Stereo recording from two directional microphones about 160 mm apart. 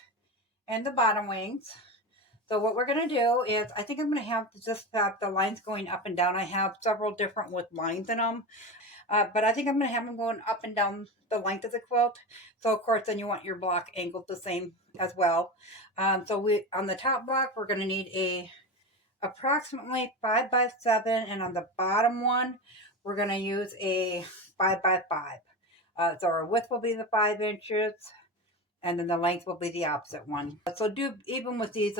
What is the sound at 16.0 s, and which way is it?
Speech, 40° left (ahead or behind).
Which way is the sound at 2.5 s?
30° left (ahead or behind).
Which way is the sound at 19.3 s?
40° left (ahead or behind).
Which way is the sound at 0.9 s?
40° left (ahead or behind).